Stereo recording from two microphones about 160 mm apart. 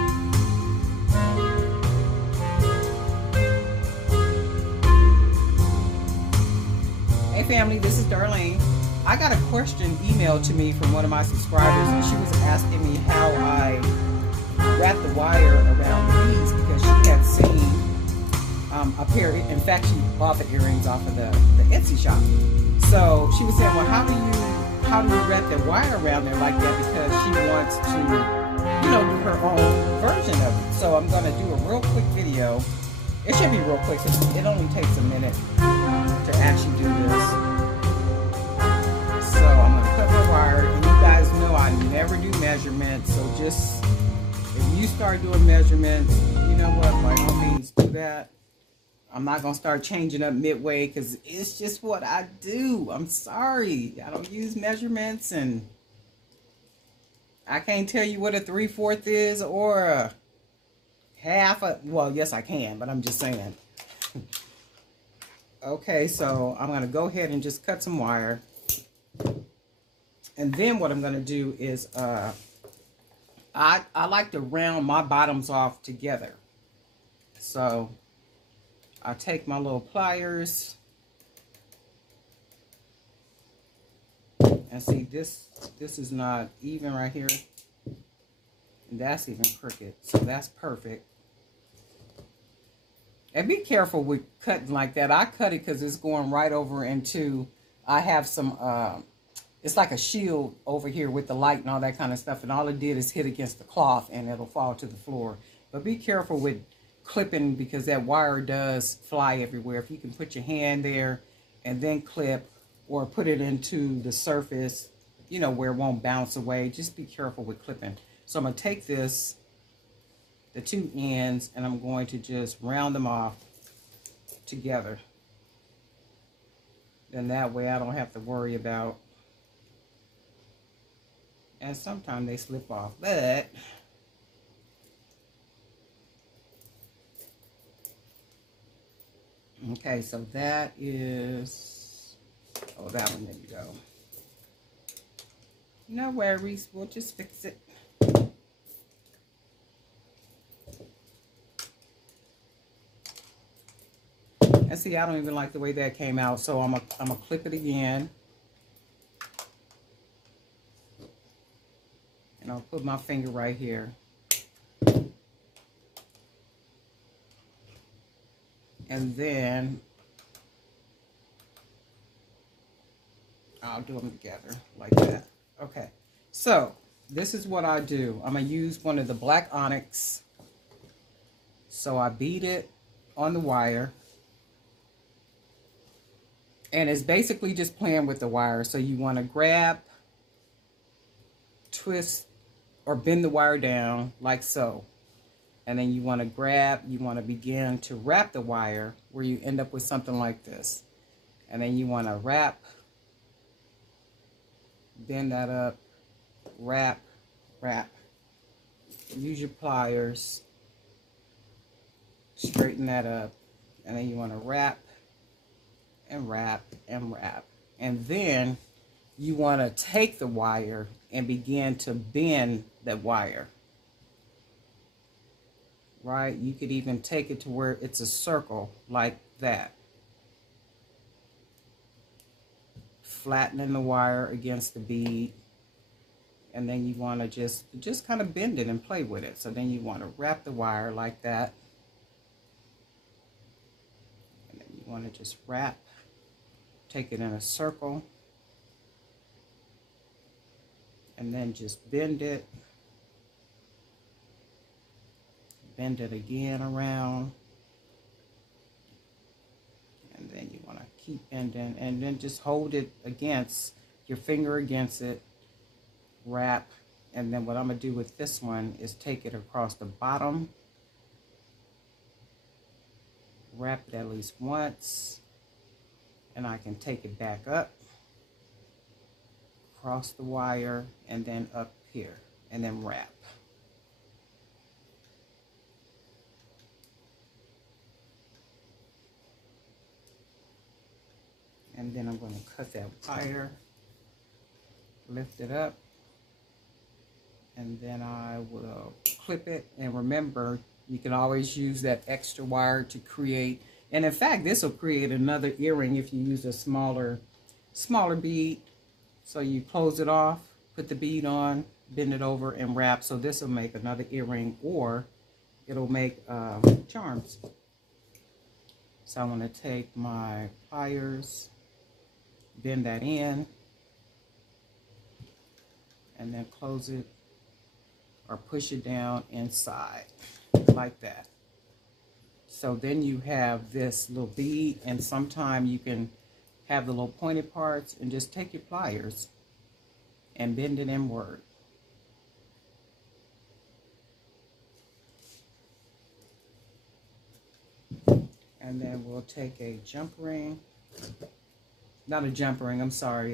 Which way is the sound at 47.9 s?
30° right (ahead or behind).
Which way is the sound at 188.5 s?
30° right (ahead or behind).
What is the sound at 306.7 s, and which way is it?
Speech, 30° right (ahead or behind).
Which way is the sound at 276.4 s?
30° right (ahead or behind).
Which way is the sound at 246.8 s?
35° right (ahead or behind).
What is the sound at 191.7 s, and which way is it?
Speech, 35° right (ahead or behind).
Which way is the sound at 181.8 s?
30° right (ahead or behind).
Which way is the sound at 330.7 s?
35° right (ahead or behind).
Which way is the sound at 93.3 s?
30° right (ahead or behind).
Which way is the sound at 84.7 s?
35° right (ahead or behind).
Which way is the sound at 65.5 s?
30° right (ahead or behind).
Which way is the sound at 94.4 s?
35° right (ahead or behind).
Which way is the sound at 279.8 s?
30° right (ahead or behind).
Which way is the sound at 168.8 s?
35° right (ahead or behind).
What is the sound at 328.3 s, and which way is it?
Speech, 30° right (ahead or behind).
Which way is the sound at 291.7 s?
25° right (ahead or behind).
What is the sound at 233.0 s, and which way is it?
Speech, 35° right (ahead or behind).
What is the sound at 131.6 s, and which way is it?
Speech, 35° right (ahead or behind).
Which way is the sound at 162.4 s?
35° right (ahead or behind).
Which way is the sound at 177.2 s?
30° right (ahead or behind).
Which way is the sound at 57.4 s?
40° right (ahead or behind).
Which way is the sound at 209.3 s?
40° right (ahead or behind).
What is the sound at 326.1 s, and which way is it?
Speech, 30° right (ahead or behind).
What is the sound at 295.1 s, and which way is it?
Speech, 30° right (ahead or behind).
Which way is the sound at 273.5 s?
30° right (ahead or behind).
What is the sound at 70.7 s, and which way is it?
Speech, 35° right (ahead or behind).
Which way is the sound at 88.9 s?
35° right (ahead or behind).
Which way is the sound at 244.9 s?
30° right (ahead or behind).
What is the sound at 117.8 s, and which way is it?
Speech, 35° right (ahead or behind).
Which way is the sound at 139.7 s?
35° right (ahead or behind).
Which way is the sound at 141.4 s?
30° right (ahead or behind).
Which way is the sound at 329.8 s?
30° right (ahead or behind).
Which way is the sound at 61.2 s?
35° right (ahead or behind).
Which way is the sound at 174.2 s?
30° right (ahead or behind).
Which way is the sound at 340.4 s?
30° right (ahead or behind).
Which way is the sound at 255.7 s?
30° right (ahead or behind).